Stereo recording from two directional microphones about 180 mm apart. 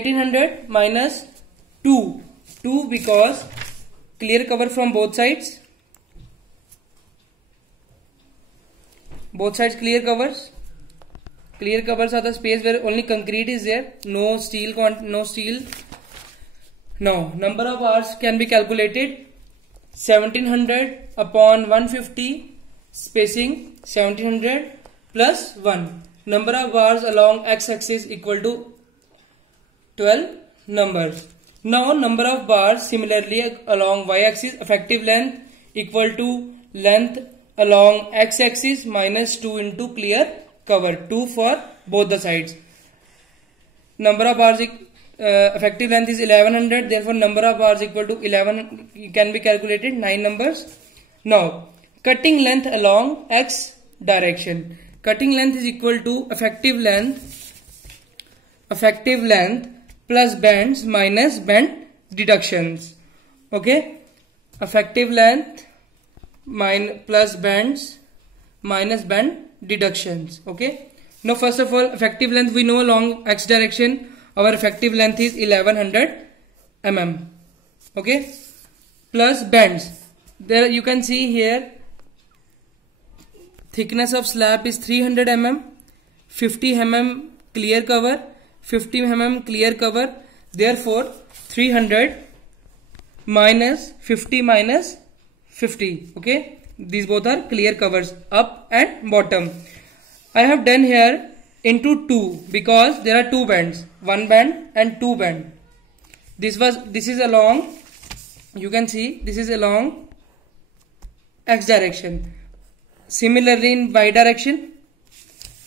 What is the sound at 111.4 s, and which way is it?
Speech, 60° right (ahead or behind).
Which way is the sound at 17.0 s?
60° right (ahead or behind).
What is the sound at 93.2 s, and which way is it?
Speech, 60° right (ahead or behind).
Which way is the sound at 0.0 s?
35° right (ahead or behind).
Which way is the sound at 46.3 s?
50° right (ahead or behind).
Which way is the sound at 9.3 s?
55° right (ahead or behind).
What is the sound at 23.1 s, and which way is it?
A man's voice, 45° right (ahead or behind).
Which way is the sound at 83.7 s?
70° right (ahead or behind).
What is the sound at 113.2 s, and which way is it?
Speech, 60° right (ahead or behind).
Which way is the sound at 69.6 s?
65° right (ahead or behind).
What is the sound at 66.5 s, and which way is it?
Speech, 60° right (ahead or behind).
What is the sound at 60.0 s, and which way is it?
Speech, 55° right (ahead or behind).